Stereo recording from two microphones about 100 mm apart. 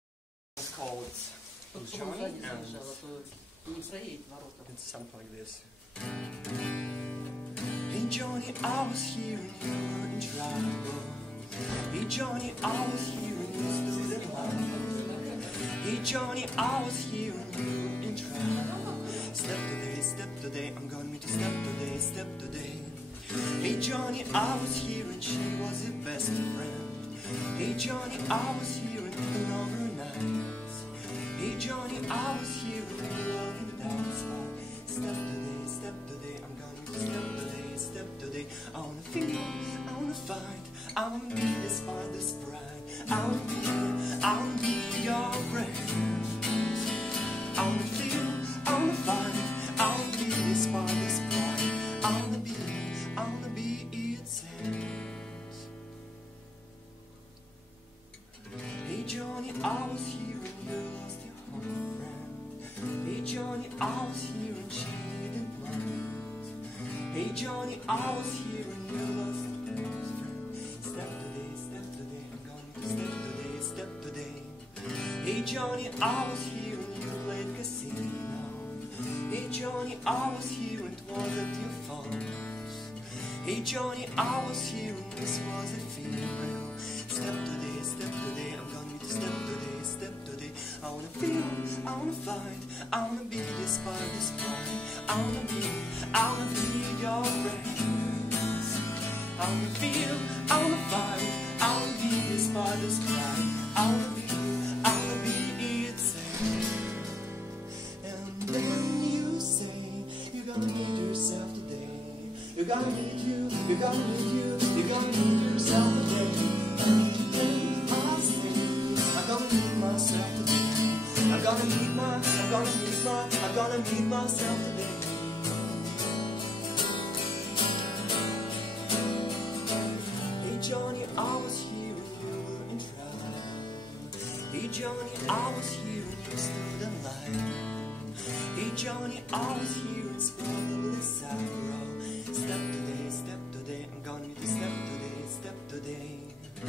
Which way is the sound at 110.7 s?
55° right (ahead or behind).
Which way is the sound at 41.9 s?
5° left (ahead or behind).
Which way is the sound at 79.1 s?
15° left (ahead or behind).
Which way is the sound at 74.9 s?
5° left (ahead or behind).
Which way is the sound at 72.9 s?
10° left (ahead or behind).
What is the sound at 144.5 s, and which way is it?
Music, 10° left (ahead or behind).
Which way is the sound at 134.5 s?
20° left (ahead or behind).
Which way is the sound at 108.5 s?
30° right (ahead or behind).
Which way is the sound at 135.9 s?
5° left (ahead or behind).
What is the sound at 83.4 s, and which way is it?
Music, centre (ahead or behind).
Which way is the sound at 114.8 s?
60° right (ahead or behind).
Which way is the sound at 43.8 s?
5° left (ahead or behind).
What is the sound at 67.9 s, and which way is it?
Music, 20° left (ahead or behind).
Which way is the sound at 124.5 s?
25° left (ahead or behind).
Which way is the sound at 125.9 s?
45° left (ahead or behind).